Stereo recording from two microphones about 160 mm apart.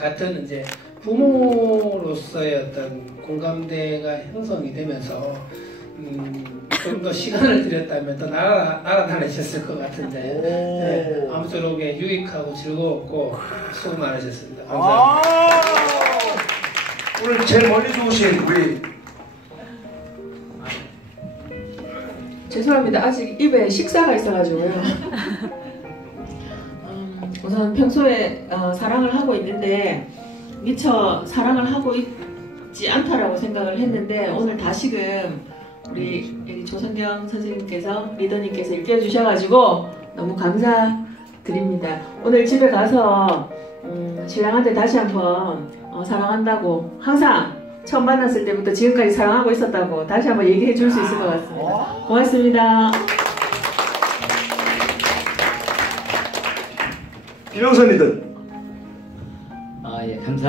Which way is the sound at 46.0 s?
30° left (ahead or behind).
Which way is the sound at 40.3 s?
20° left (ahead or behind).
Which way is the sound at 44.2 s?
25° left (ahead or behind).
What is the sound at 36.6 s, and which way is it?
Speech, 45° left (ahead or behind).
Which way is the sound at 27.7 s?
55° left (ahead or behind).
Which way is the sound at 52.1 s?
35° left (ahead or behind).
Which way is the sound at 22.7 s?
70° left (ahead or behind).